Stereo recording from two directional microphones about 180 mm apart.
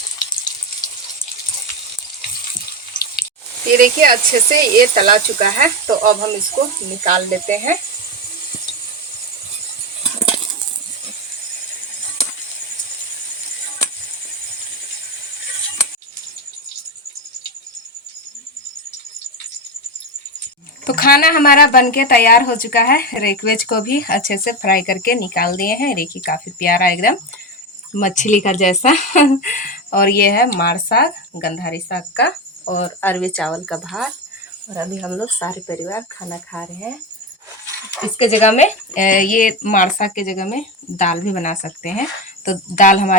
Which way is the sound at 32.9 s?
10° left (ahead or behind).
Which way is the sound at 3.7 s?
50° right (ahead or behind).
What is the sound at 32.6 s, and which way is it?
Speech, 30° left (ahead or behind).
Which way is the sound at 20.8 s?
55° left (ahead or behind).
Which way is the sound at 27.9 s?
45° left (ahead or behind).